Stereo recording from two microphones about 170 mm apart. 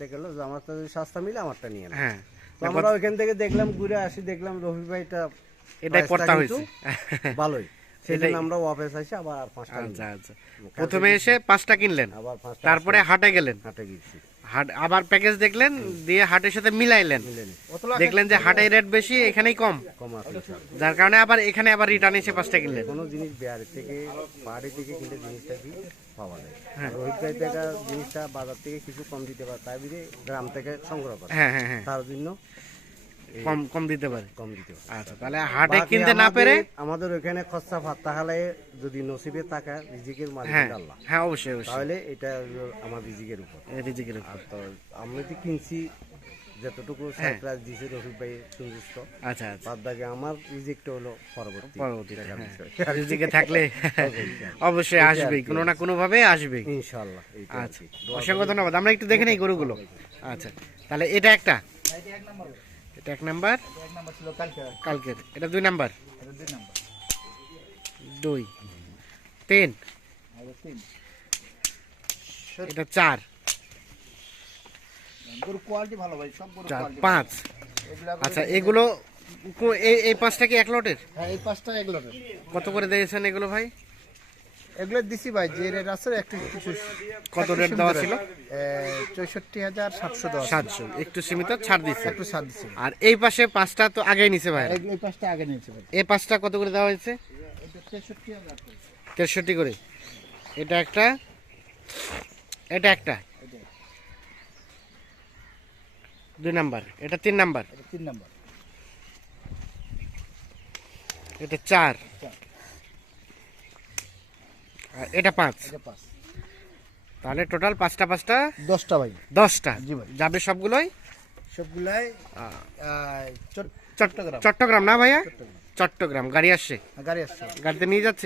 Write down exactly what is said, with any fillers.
দেখলো যে আমারটা যদি সস্তা মিলে আমারটা নিয়ে না। হ্যাঁ, তো আমরা ওইখান থেকে দেখলাম, ঘুরে আসি, দেখলাম রফি ভাইটা এটাই পড়তা হইছে ভালোই, সেজন্য আমরা ওয়াপস আসি আবার আর পাঁচটা। আচ্ছা আচ্ছা, প্রথমে এসে পাঁচটা কিনলেন, আবার পাঁচটা, তারপরে হাটে গেলেন, হাটে গেছি, হাট আবার প্যাকেজ দেখলেন, দিয়ে হাটের সাথে মিলাইলেন, দেখলেন যে হাটের রেট বেশি, এখানেই কম কম আছে, যার কারণে আবার এখানে আবার রিটার্ন এসে পাঁচটা কিনলেন। কোনো জিনিস বিহার থেকে পাহাড়ি থেকে কিনলে জিনিসটা কি পাওয়া যায়, রোহিত ভাই থেকে জিনিসটা বাজার থেকে কিছু কম দিতে পারে, তাই বলে গ্রাম থেকে সংগ্রহ করে, হ্যাঁ হ্যাঁ হ্যাঁ, তার জন্য কম কম দিতে পারে, কম দিতে পারে। আচ্ছা, তাহলে হাটে কিনতে না পেরে আমাদের ওখানে খরচা ফাত্তা হলে যদি নসিবে টাকা রিজিকের মালিক আল্লাহ, হ্যাঁ অবশ্যই অবশ্যই, তাহলে এটা আমার রিজিকের উপর, রিজিকের উপর। তো আমি তো কিনছি যতটুকু সারপ্রাইজ দিয়েছে রফিক ভাই সন্তুষ্ট। আচ্ছা, বাদ বাকি আমার রিজিকটা হলো পরবর্তী পরবর্তী টাকা বিষয়, রিজিকে থাকলে অবশ্যই আসবে, কোনো না কোনো ভাবে আসবে ইনশাআল্লাহ। আচ্ছা, অসংখ্য ধন্যবাদ। আমরা একটু দেখে নেই গরুগুলো। আচ্ছা, তাহলে এটা একটা, এটা এক নাম্বার, এক নাম্বার ছিল কালকে, কালকের এটা দুই নাম্বার, এটা দুই নাম্বার, দুই, তিন, এটা তিন, এটা চার, গরু কোয়ালিটি ভালো ভাই, সব গরু কোয়ালিটি, পাঁচ। আচ্ছা, এগুলো এই এই পাঁচটা কি এক লটের? হ্যাঁ, এই পাঁচটা এক লটের। কত করে দিয়েছেন এগুলো ভাই? এগুলো দিছি ভাই যে রেট আছে একটু কিছু, কত রেট দেওয়া ছিল? চৌষট্টি হাজার সাতশো দেওয়া, সাতশো একটু সীমিত ছাড় দিচ্ছে, একটু ছাড় দিচ্ছে। আর এই পাশে পাঁচটা তো আগেই নিছে ভাই, এই পাঁচটা আগে নিয়েছে ভাই। এই পাঁচটা কত করে দেওয়া হয়েছে? তেষট্টি হাজার, তেষট্টি করে। এটা একটা, এটা একটা দুই নাম্বার, এটা তিন নাম্বার, তিন নাম্বার, এটা চার, এটা পাঁচ, তাহলে টোটাল পাঁচটা পাঁচটা দশটা ভাই, দশটা যাবে সবগুলোই, সবগুলাই চট্টগ্রাম, চট্টগ্রাম না ভাইয়া? চট্টগ্রাম গাড়ি আসছে, গাড়ি আসছে, গাড়িতে নিয়ে যাচ্ছে।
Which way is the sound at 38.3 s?
10° left (ahead or behind).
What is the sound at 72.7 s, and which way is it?
Speech, centre (ahead or behind).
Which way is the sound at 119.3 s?
5° left (ahead or behind).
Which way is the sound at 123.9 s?
5° left (ahead or behind).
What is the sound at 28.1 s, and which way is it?
Speech, centre (ahead or behind).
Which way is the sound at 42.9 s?
5° right (ahead or behind).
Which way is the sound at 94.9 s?
45° right (ahead or behind).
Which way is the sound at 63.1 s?
Centre (ahead or behind).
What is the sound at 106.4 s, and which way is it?
Speech, 10° right (ahead or behind).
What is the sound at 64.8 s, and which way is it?
Speech, centre (ahead or behind).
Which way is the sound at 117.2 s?
10° left (ahead or behind).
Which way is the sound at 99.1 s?
Centre (ahead or behind).